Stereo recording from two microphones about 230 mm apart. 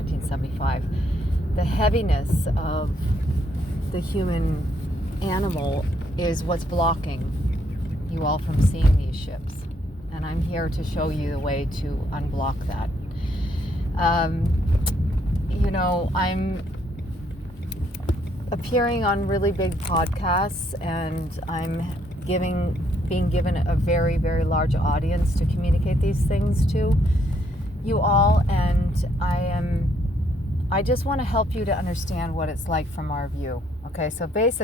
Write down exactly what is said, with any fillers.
nineteen seventy-five. The heaviness of the human animal is what's blocking you all from seeing these ships. And I'm here to show you the way to unblock that. Um, you know, I'm appearing on really big podcasts, and I'm giving, being given a very, very large audience to communicate these things to you all. And I am, I just want to help you to understand what it's like from our view. Okay, so basically,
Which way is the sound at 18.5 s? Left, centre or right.
Left.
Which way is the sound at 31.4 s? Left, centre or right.
Left.